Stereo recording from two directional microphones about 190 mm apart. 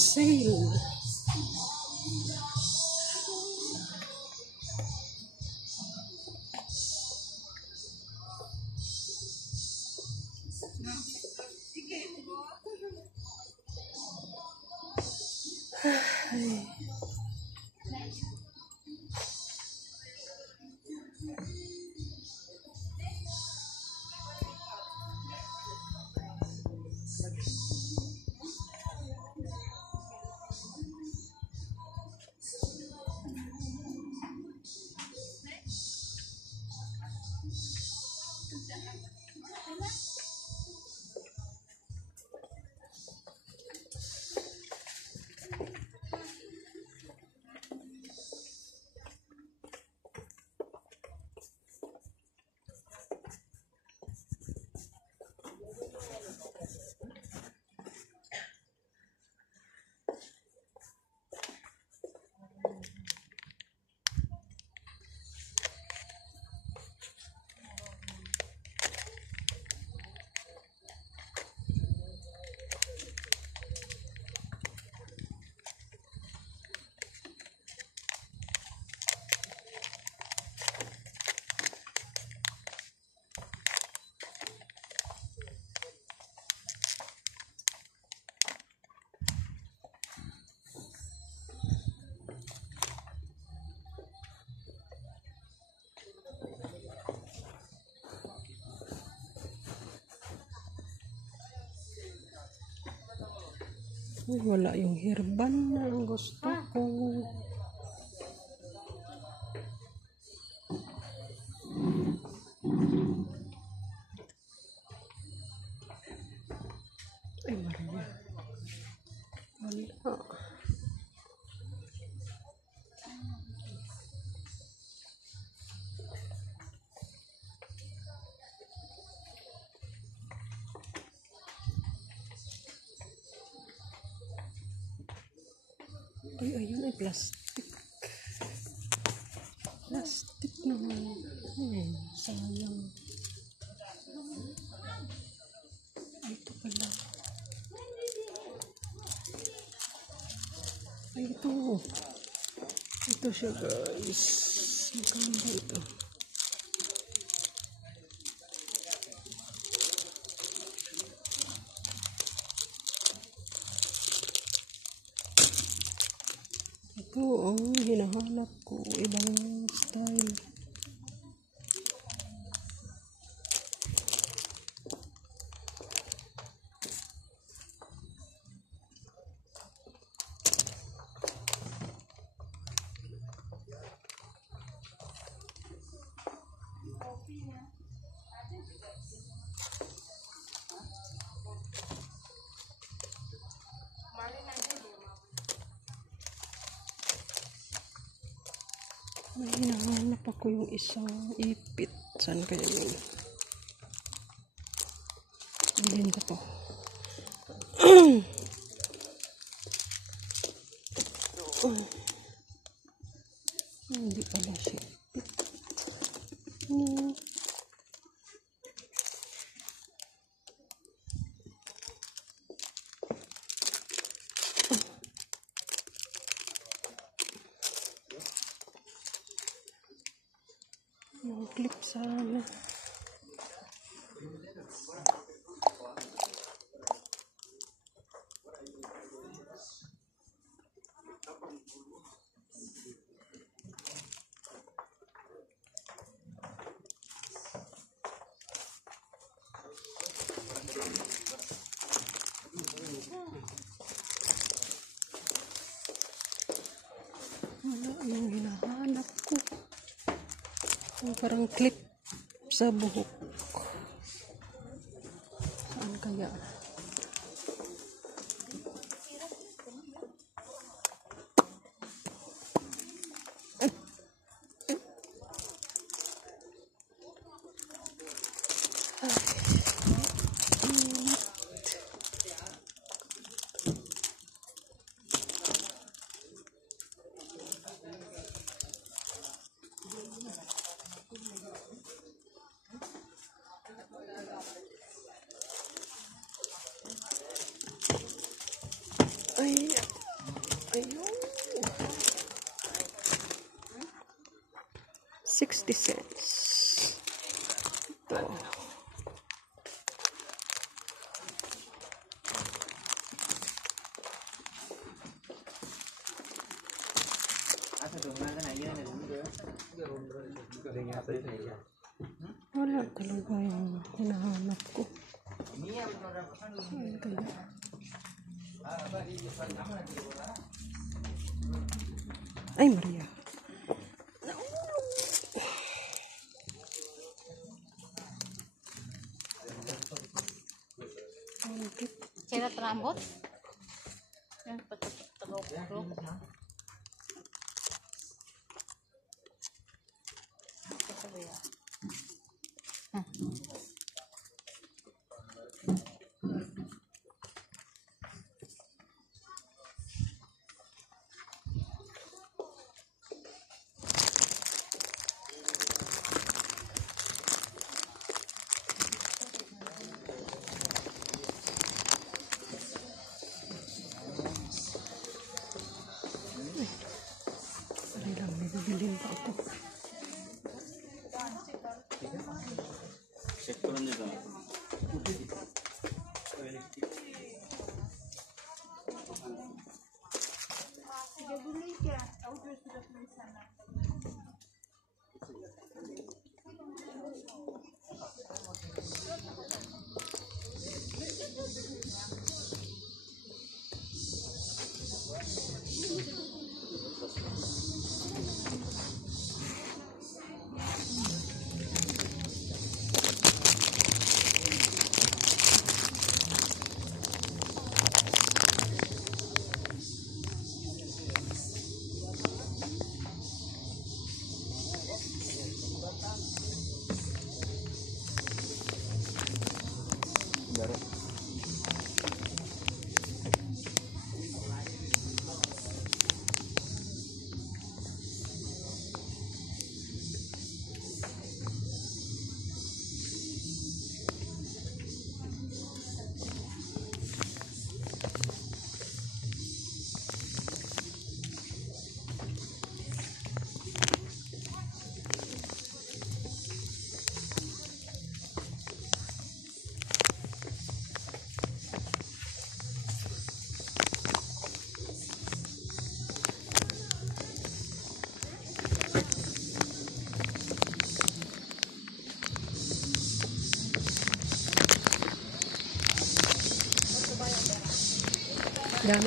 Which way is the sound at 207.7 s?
35° right (ahead or behind).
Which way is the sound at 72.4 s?
15° right (ahead or behind).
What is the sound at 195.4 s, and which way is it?
Typing, 10° left (ahead or behind).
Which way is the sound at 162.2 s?
35° right (ahead or behind).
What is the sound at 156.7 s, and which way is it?
Typing, 30° right (ahead or behind).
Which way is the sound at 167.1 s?
35° right (ahead or behind).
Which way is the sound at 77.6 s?
15° right (ahead or behind).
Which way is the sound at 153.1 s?
15° right (ahead or behind).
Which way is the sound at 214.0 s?
25° right (ahead or behind).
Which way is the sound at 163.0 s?
30° right (ahead or behind).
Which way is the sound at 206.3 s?
40° right (ahead or behind).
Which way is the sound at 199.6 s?
45° right (ahead or behind).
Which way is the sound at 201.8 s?
55° right (ahead or behind).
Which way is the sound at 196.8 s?
5° left (ahead or behind).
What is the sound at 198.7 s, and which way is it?
Crumpling, 5° left (ahead or behind).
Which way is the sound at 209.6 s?
40° left (ahead or behind).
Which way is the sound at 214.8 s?
25° left (ahead or behind).